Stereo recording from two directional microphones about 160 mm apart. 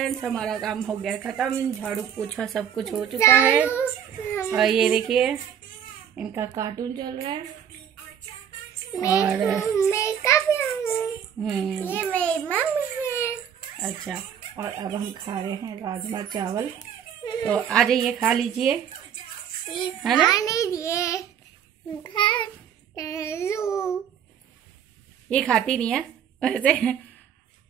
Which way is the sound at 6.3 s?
20° right (ahead or behind).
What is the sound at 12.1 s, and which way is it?
A child's voice, 10° left (ahead or behind).